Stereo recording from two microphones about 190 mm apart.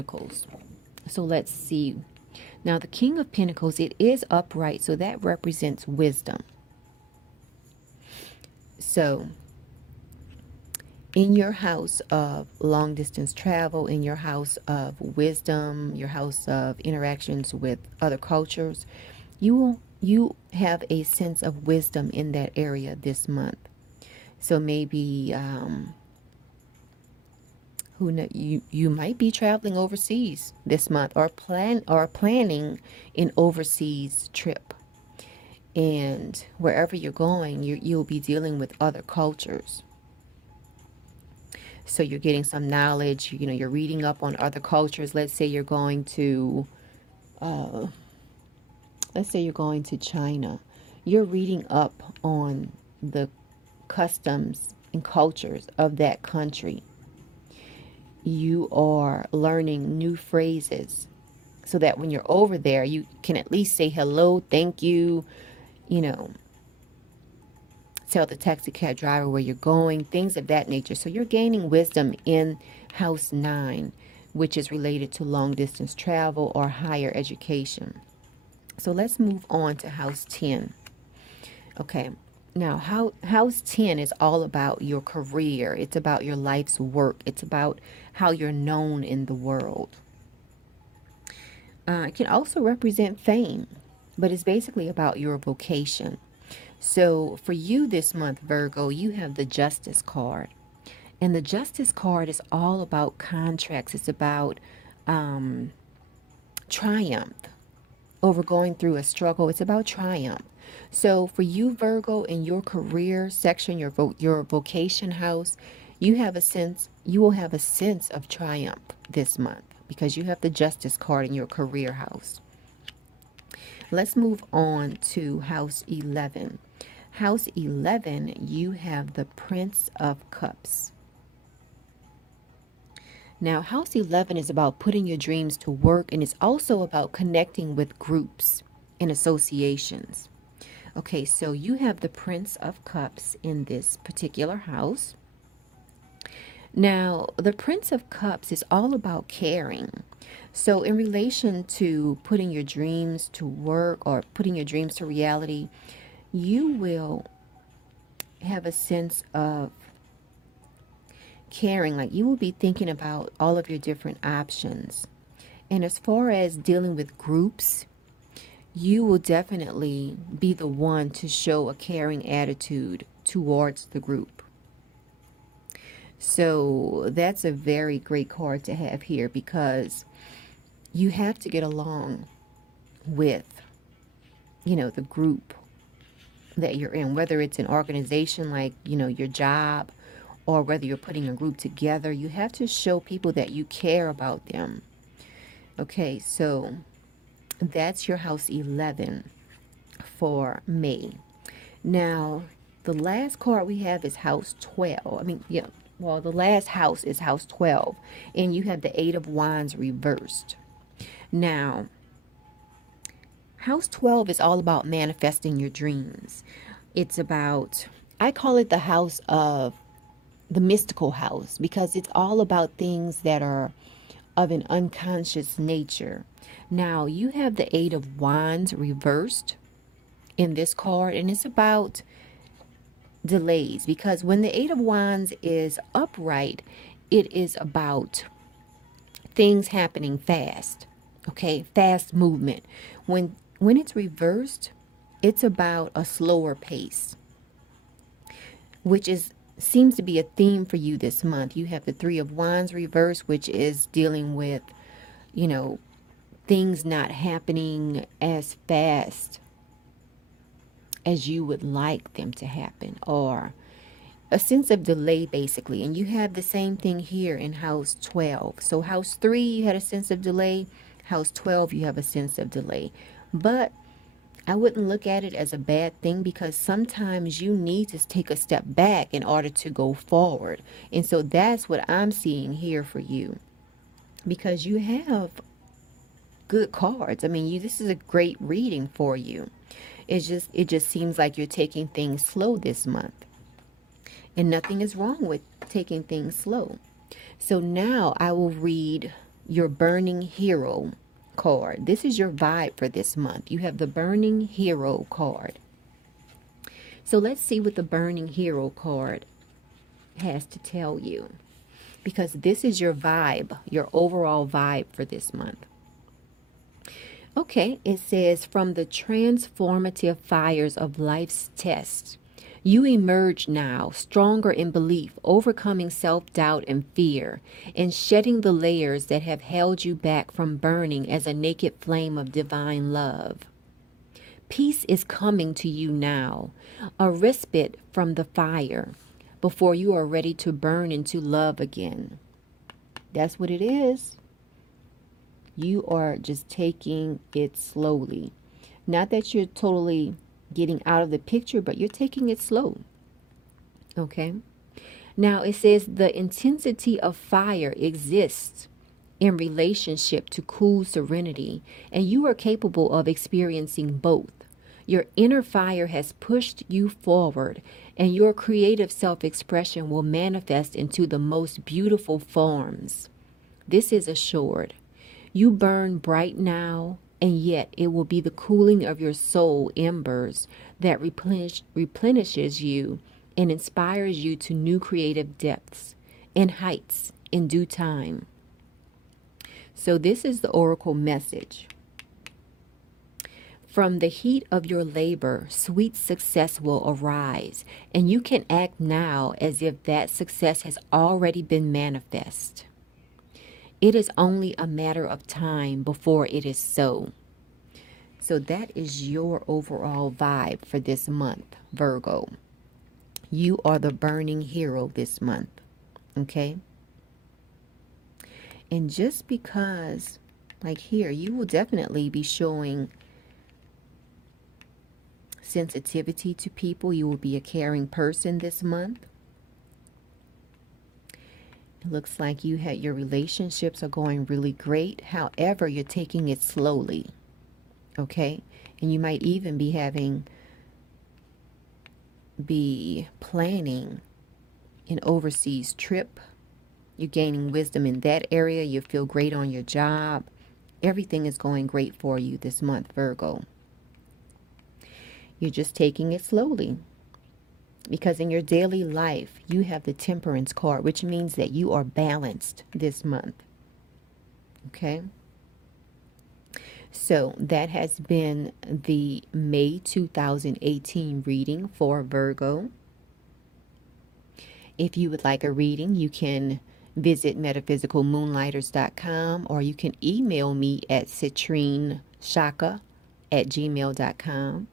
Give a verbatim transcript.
Pentacles. So let's see. Now the King of Pentacles, it is upright, so that represents wisdom. So in your house of long distance travel, in your house of wisdom, your house of interactions with other cultures, you will you have a sense of wisdom in that area this month. So maybe um, who know, you you might be traveling overseas this month, or plan or planning an overseas trip. And wherever you're going, you you'll be dealing with other cultures. So you're getting some knowledge, you know, you're reading up on other cultures. Let's say you're going to, uh, let's say you're going to China. You're reading up on the customs and cultures of that country. You are learning new phrases so that when you're over there, you can at least say hello, thank you, you know, tell the taxi cab driver where you're going, things of that nature. So you're gaining wisdom in house nine, which is related to long distance travel or higher education. So let's move on to house ten. Okay, now how, house ten is all about your career. It's about your life's work. It's about how you're known in the world. Uh, it can also represent fame, but it's basically about your vocation. So for you this month, Virgo, you have the Justice card. And the Justice card is all about contracts. It's about um, triumph over going through a struggle. It's about triumph. So for you, Virgo, in your career section, your vo your vocation house, you have a sense, you will have a sense of triumph this month because you have the Justice card in your career house. Let's move on to house eleven. House eleven, you have the Prince of Cups. Now, house eleven is about putting your dreams to work, and it's also about connecting with groups and associations. Okay, so you have the Prince of Cups in this particular house. Now, the Prince of Cups is all about caring. So in relation to putting your dreams to work or putting your dreams to reality, you will have a sense of caring. Like you will be thinking about all of your different options. And as far as dealing with groups, you will definitely be the one to show a caring attitude towards the group. So that's a very great card to have here because you have to get along with, you know, the group that you're in, whether it's an organization like, you know, your job, or whether you're putting a group together. You have to show people that you care about them. Okay, so that's your house eleven for May. Now, the last card we have is house twelve. I mean, yeah, well, the last house is house twelve, and you have the Eight of Wands reversed. Now, house twelve is all about manifesting your dreams. It's about, I call it the house of the mystical house because it's all about things that are of an unconscious nature. Now, you have the Eight of Wands reversed in this card, and it's about delays because when the Eight of Wands is upright, it is about things happening fast. Okay, fast movement. When when it's reversed, it's about a slower pace. which is seems to be a theme for you this month. You have the Three of Wands reversed, which is dealing with, you know, things not happening as fast as you would like them to happen, or a sense of delay, basically. And you have the same thing here in house twelve. So house three, you had a sense of delay. House twelve, you have a sense of delay. But I wouldn't look at it as a bad thing, because sometimes you need to take a step back in order to go forward. And so that's what I'm seeing here for you, because you have good cards. I mean, you this is a great reading for you. It's just it just seems like you're taking things slow this month. And nothing is wrong with taking things slow. So now I will read your Burning Hero card. This is your vibe for this month. You have the Burning Hero card. So let's see what the Burning Hero card has to tell you, because this is your vibe, your overall vibe for this month. Okay, it says, from the transformative fires of life's test, you emerge now, stronger in belief, overcoming self-doubt and fear, and shedding the layers that have held you back from burning as a naked flame of divine love. Peace is coming to you now, a respite from the fire, before you are ready to burn into love again. That's what it is. You are just taking it slowly. Not that you're totally getting out of the picture, but you're taking it slow. Okay. Now it says the intensity of fire exists in relationship to cool serenity, and you are capable of experiencing both. Your inner fire has pushed you forward, and your creative self-expression will manifest into the most beautiful forms. This is assured. You burn bright now, and yet it will be the cooling of your soul embers that replenish, replenishes you and inspires you to new creative depths and heights in due time. So this is the oracle message. From the heat of your labor, sweet success will arise, and you can act now as if that success has already been manifest. It is only a matter of time before it is so. So that is your overall vibe for this month, Virgo. You are the burning hero this month, okay? And just because, like here, you will definitely be showing sensitivity to people. You will be a caring person this month. It looks like you had your relationships are going really great. However, you're taking it slowly. Okay, and you might even be having, be planning an overseas trip. You're gaining wisdom in that area. You feel great on your job. Everything is going great for you this month, Virgo. You're just taking it slowly, because in your daily life, you have the Temperance card, which means that you are balanced this month. Okay. So that has been the May two thousand eighteen reading for Virgo. If you would like a reading, you can visit metaphysical moonlighters dot com, or you can email me at citrine shaka at gmail dot com.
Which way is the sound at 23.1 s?
45° right (ahead or behind).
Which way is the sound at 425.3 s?
50° right (ahead or behind).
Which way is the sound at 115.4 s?
45° right (ahead or behind).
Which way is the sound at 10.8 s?
45° right (ahead or behind).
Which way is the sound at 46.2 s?
40° right (ahead or behind).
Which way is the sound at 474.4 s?
40° right (ahead or behind).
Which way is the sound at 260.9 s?
35° right (ahead or behind).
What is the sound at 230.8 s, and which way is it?
Speech, 45° right (ahead or behind).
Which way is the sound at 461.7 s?
45° right (ahead or behind).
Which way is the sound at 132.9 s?
50° right (ahead or behind).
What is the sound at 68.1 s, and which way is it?
Speech, 45° right (ahead or behind).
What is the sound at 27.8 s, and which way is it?
A woman's voice, 50° right (ahead or behind).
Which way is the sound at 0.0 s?
40° right (ahead or behind).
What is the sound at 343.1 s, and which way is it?
Speech, 40° right (ahead or behind).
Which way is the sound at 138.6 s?
50° right (ahead or behind).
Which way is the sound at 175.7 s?
50° right (ahead or behind).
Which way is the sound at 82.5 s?
45° right (ahead or behind).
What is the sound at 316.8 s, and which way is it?
A woman's voice, 45° right (ahead or behind).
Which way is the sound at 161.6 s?
45° right (ahead or behind).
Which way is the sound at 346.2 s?
35° right (ahead or behind).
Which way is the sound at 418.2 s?
50° right (ahead or behind).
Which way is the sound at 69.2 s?
45° right (ahead or behind).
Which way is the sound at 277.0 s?
50° right (ahead or behind).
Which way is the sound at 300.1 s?
45° right (ahead or behind).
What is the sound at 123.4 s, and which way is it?
Music, 50° right (ahead or behind).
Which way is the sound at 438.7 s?
45° right (ahead or behind).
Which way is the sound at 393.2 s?
45° right (ahead or behind).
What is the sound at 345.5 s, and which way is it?
Speech, 35° right (ahead or behind).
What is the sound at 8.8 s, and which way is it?
Speech, 45° right (ahead or behind).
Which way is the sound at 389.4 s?
45° right (ahead or behind).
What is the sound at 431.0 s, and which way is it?
Speech, 45° right (ahead or behind).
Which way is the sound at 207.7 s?
45° right (ahead or behind).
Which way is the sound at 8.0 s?
35° right (ahead or behind).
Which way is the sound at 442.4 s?
50° right (ahead or behind).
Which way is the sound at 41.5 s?
45° right (ahead or behind).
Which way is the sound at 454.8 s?
45° right (ahead or behind).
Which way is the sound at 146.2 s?
45° right (ahead or behind).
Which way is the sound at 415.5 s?
45° right (ahead or behind).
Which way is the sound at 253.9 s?
45° right (ahead or behind).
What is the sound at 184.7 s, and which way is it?
Speech, 45° right (ahead or behind).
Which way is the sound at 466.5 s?
50° right (ahead or behind).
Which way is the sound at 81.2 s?
40° right (ahead or behind).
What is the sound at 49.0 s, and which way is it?
Speech, 35° right (ahead or behind).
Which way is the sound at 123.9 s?
50° right (ahead or behind).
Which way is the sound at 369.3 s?
40° right (ahead or behind).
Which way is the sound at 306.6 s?
45° right (ahead or behind).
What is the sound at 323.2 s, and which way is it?
Speech, 45° right (ahead or behind).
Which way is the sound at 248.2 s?
50° right (ahead or behind).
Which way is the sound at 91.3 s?
55° right (ahead or behind).